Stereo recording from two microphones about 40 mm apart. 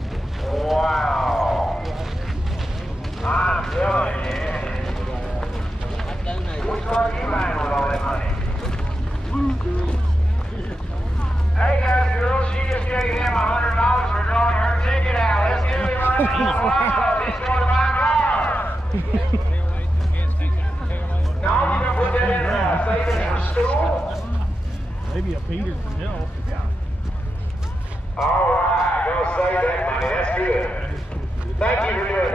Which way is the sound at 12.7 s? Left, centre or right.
Left.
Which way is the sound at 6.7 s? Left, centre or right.
Centre.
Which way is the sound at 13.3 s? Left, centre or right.
Left.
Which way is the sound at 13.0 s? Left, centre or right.
Centre.